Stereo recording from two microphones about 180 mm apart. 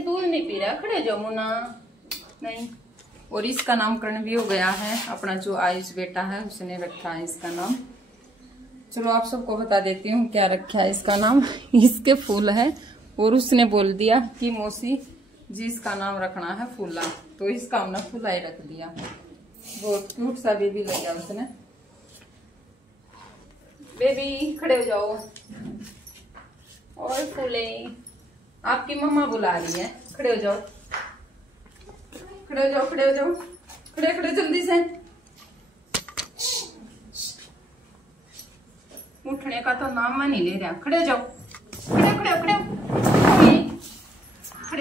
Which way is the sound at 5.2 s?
Centre (ahead or behind).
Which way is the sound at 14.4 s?
15° right (ahead or behind).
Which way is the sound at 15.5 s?
5° left (ahead or behind).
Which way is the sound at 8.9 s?
20° right (ahead or behind).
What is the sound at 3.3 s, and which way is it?
Speech, 10° right (ahead or behind).